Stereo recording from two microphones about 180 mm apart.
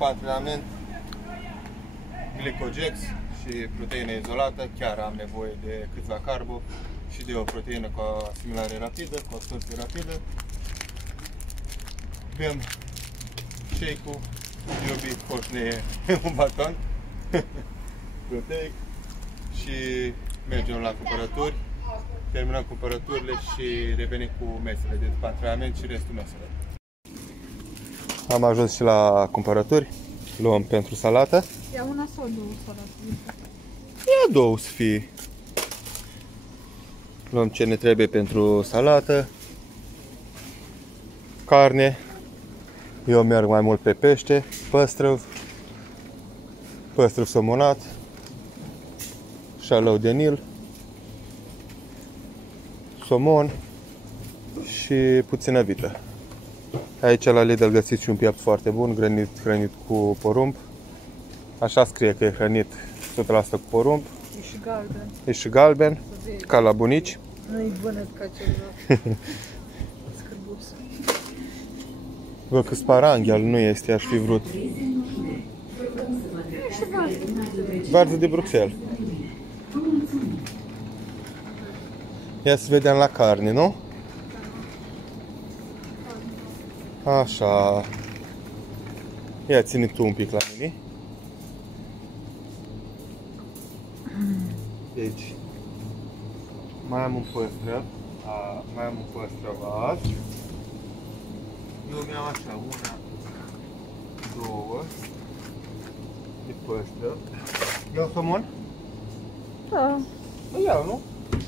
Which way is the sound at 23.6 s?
5° right (ahead or behind).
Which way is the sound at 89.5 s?
15° right (ahead or behind).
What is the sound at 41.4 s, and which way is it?
Speech, 5° right (ahead or behind).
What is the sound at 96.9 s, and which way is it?
Speech, 15° right (ahead or behind).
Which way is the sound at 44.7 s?
10° left (ahead or behind).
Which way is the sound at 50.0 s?
20° left (ahead or behind).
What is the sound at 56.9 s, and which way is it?
Speech, 5° left (ahead or behind).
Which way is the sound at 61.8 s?
25° left (ahead or behind).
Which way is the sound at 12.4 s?
Centre (ahead or behind).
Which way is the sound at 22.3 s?
10° right (ahead or behind).